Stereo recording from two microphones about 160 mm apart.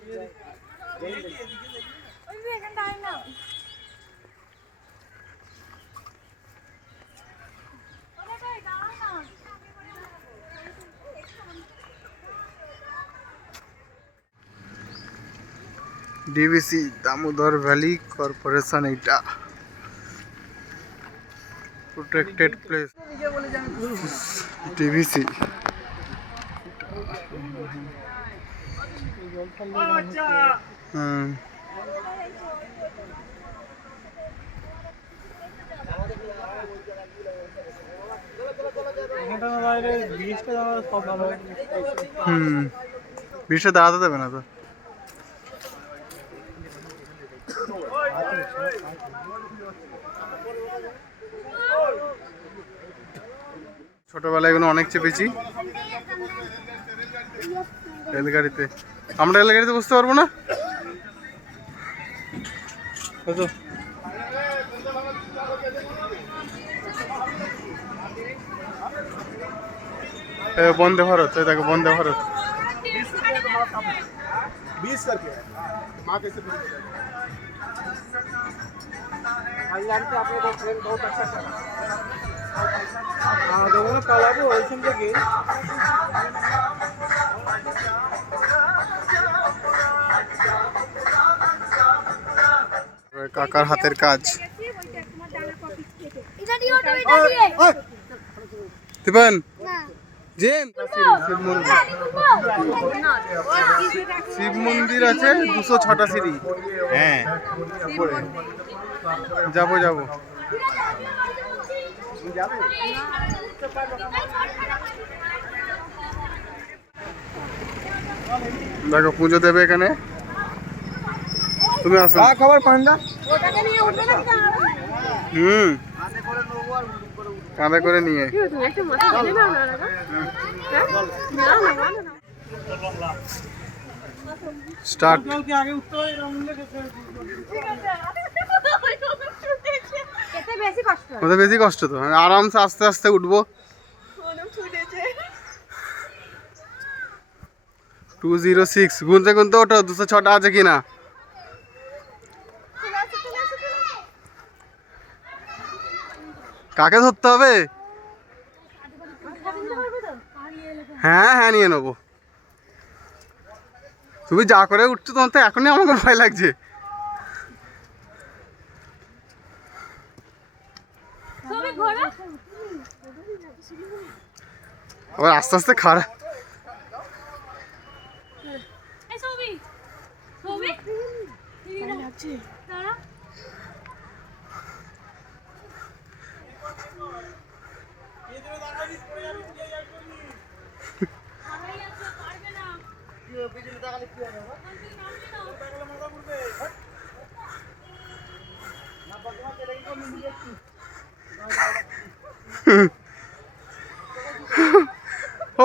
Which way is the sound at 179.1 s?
35° right (ahead or behind).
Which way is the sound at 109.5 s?
Centre (ahead or behind).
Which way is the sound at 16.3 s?
15° right (ahead or behind).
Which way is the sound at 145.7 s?
15° right (ahead or behind).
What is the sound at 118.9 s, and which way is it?
Speech, 10° right (ahead or behind).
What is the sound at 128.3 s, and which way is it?
Speech, 25° left (ahead or behind).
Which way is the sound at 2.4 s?
20° right (ahead or behind).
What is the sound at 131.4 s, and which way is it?
Speech, 25° left (ahead or behind).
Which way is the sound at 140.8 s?
Centre (ahead or behind).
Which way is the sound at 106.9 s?
55° right (ahead or behind).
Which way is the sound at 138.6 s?
90° right.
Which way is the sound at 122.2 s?
75° right (ahead or behind).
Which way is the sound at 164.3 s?
20° right (ahead or behind).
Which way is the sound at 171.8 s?
30° right (ahead or behind).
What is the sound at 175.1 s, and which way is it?
Speech, 25° right (ahead or behind).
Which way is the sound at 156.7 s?
20° right (ahead or behind).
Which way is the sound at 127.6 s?
20° right (ahead or behind).